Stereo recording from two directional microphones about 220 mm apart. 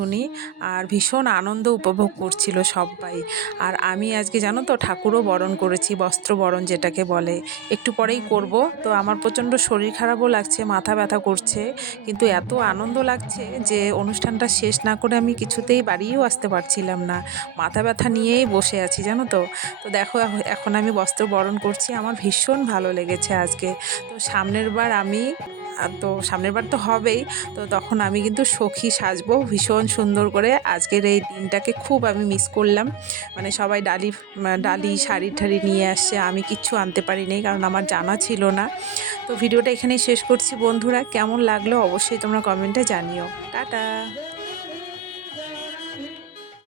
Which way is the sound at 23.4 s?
40° right (ahead or behind).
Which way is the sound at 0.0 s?
45° right (ahead or behind).